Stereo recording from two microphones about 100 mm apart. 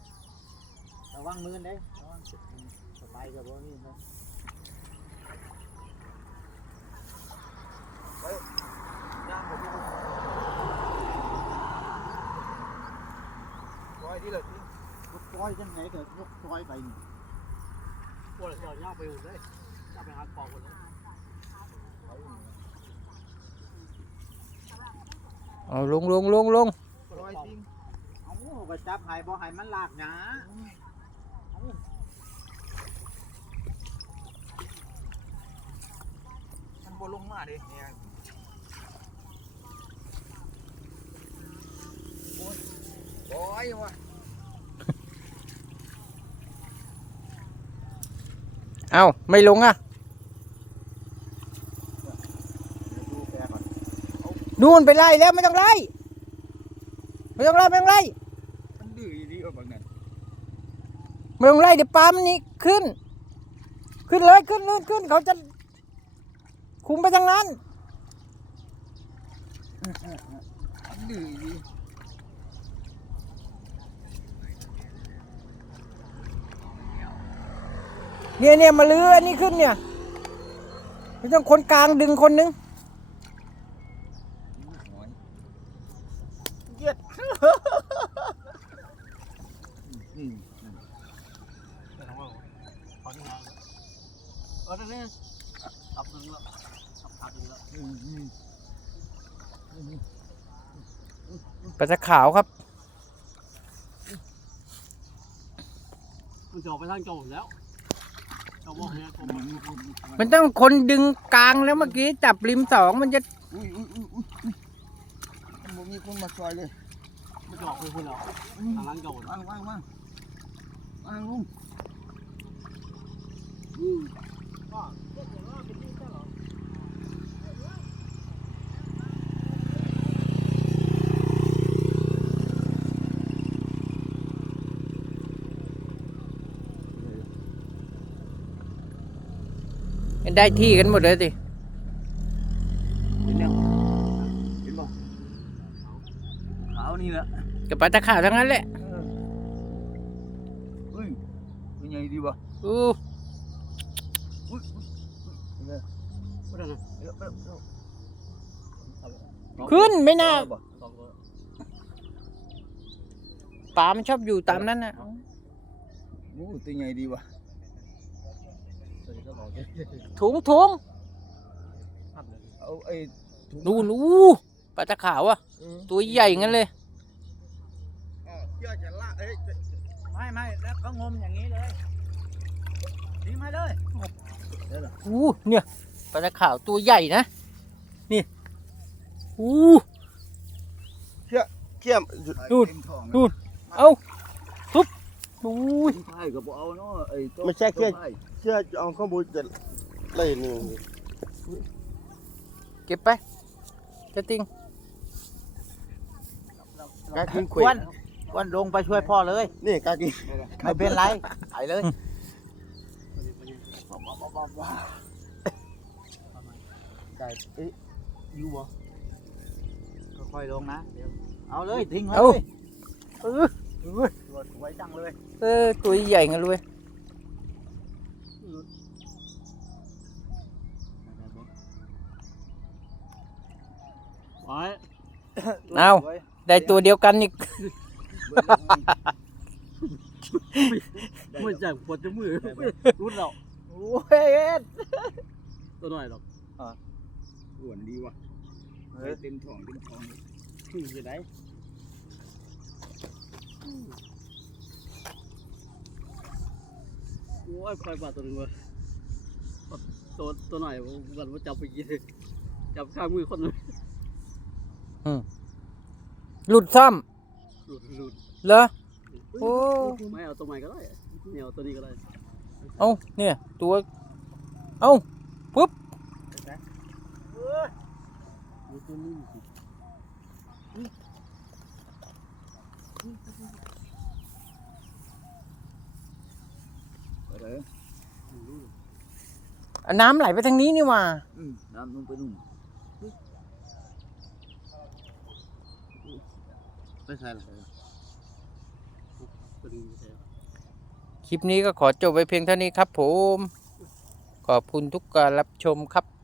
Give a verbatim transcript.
ระวังมือเด้ระวังสบายกับบ่มีนะเฮ้ยย่างไปที่ปล่อยที่เลยลูกปล่อยจังไหนเกิดลูกปล่อยไปนี่ปล่อยเดี๋ยวย่างไปหุ่นเลยย่างไปหาปอกหุ่นเลยเอาลงลงลงลงปล่อยจริงเอาไปจับไห้บ่ไห้มันลากหนามันบ่ลงมาดิเนี่ยโอ้ยโอ้ยวะเอ้าไม่ลงอ่ะนู่นไปไล่แล้วไม่ต้องไล่ไม่ต้องไล่ไม่ต้องไล่มันดื้อดีกว่าบางนั้นไม่ต้องไล่เดี๋ยวปลามันนี่ขึ้นขึ้นเลยขึ้นลื่นขึ้นเขาจะคุมไปทางนั้นดื้อดีเนี่ยเนี่ยมาลื้ออันนี้ขึ้นเนี่ยไม่ต้องคนกลางดึงคนนึงเย็ดอืมเป็นอะไรวะขอที่งานเออตรงนี้ตับดึงแล้วตับขาดึงแล้วอืมอืมปลาตะขาวครับมันจะออกไปทางโจมแล้วมันต้องคนดึงกลางแล้วเมื่อกี้จับริมสองมันจะอุ้ยอุ้ยอุ้ยอุ้ยมันมีคนมาซอยเลยมันจะออกไปคนเดียวทางหลังโจมว่างว่างว่างว่างลุงได้ที่กันหมดเลยสิเห็นยังเห็นป่ะขาวนี่แหละกับปลาตะขาวทั้งนั้นแหละเฮ้ยเป็นไงดีวะอู้อุ้ยขึ้นไม่น่า ปลามันชอบอยู่ตามนั้นนะโอ้ตัวใหญ่ดีว่ะถุงถุงเอาไอ้ดูนูปลาตะขาวอ่ะตัวใหญ่งั้นเลยเชื่อจะละเอ้ยไม่ไม่แล้วก็งมอย่างนี้เลยทิ้งมาเลยอู้เนี่ยปลาตะขาวตัวใหญ่นะนี่อู้เชี่ยเชี่ยนู่นนู่นเอาทุบดูใช่กับเอาเนาะไอ้ไม่ใช่เชี่ยเชี่ยเอาข้างบนจะไล่นี่เก็บไปจะติงกากินควันควันลงไปช่วยพ่อเลยนี่กากินไม่เป็นไรไปเลยไก่เอ๊ะอยู่บ่ค่อยลงนะเดี๋ยวเอาเลยทิ้งไว้เลยเออเออไว้จังเลยเออตัวใหญ่งั้นเลยเอาได้ตัวเดียวกันอีกไม่จับปวดจมูกรุดเราโอ้ยตัวหน่อยหรอกอ้วนดีว่ะเต็มท้องเต็มท้องคือจะได้โอ้ยไฟบาดตัวนึงวะตัวตัวหน่อยกันว่าจับไปกินจับข้างมือคนนึงหลุดซ้ำหลุดหลุดเหรอโอ้ไม่เอาตัวใหม่ก็ได้เนี่ยเอาตัวนี้ก็ได้เอาเนี่ยตัวเอาปุ๊บน้ำไหลไปทางนี้นี่ว่าน้ำลงไปนู่นไม่ใช่หรอกคลิปนี้ก็ขอจบไว้เพียงเท่านี้ครับผมขอบคุณทุกการรับชมครับ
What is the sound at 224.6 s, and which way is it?
Speech, 20° right (ahead or behind).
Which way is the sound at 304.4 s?
5° left (ahead or behind).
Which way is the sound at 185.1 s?
25° left (ahead or behind).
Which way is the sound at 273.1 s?
20° left (ahead or behind).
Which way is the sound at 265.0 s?
35° left (ahead or behind).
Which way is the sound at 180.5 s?
Centre (ahead or behind).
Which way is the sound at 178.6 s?
15° right (ahead or behind).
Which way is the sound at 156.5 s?
45° right (ahead or behind).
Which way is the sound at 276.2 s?
Centre (ahead or behind).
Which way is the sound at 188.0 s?
15° left (ahead or behind).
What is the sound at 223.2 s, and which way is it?
Speech, 20° right (ahead or behind).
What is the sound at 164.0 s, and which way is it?
Speech, 10° left (ahead or behind).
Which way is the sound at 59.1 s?
15° left (ahead or behind).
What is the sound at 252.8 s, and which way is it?
Bird, 50° right (ahead or behind).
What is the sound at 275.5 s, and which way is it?
Speech, 5° left (ahead or behind).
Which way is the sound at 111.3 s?
15° left (ahead or behind).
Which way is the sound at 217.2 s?
15° left (ahead or behind).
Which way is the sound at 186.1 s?
15° right (ahead or behind).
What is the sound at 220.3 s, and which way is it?
Speech, 5° left (ahead or behind).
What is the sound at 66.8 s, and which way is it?
Speech, 20° left (ahead or behind).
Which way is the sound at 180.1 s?
10° right (ahead or behind).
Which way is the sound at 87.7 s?
50° left (ahead or behind).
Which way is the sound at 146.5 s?
15° left (ahead or behind).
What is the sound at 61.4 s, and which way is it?
Speech, 30° left (ahead or behind).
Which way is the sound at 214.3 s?
65° right (ahead or behind).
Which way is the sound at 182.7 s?
5° right (ahead or behind).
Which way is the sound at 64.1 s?
25° left (ahead or behind).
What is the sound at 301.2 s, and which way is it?
Speech, 15° left (ahead or behind).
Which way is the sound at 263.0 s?
25° right (ahead or behind).